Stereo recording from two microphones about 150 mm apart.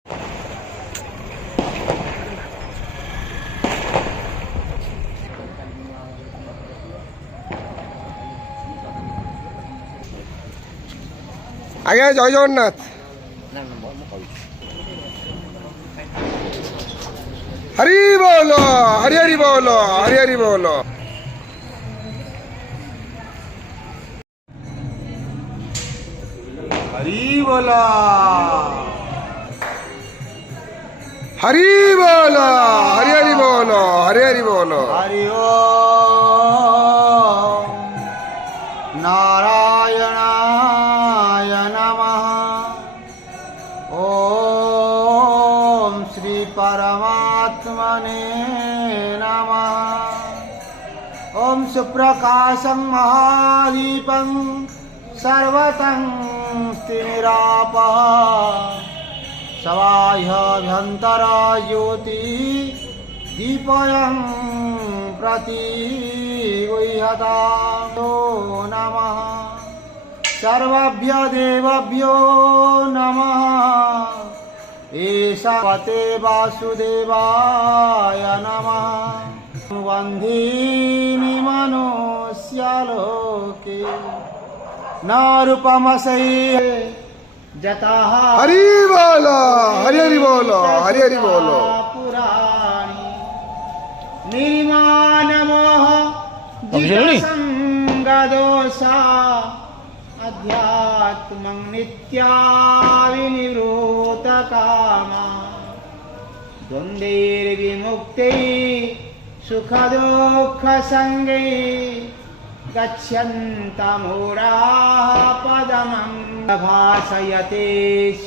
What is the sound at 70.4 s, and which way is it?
Mantra, 30° right (ahead or behind).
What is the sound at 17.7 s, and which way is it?
Speech, 5° left (ahead or behind).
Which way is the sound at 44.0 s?
25° right (ahead or behind).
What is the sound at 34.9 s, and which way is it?
Male singing, 15° right (ahead or behind).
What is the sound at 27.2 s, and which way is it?
Speech, 20° right (ahead or behind).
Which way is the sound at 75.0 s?
25° right (ahead or behind).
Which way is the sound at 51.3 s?
25° right (ahead or behind).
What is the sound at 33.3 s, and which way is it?
Speech, 5° left (ahead or behind).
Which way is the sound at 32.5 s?
20° right (ahead or behind).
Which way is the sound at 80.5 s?
30° right (ahead or behind).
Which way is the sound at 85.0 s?
25° right (ahead or behind).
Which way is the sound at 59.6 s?
25° right (ahead or behind).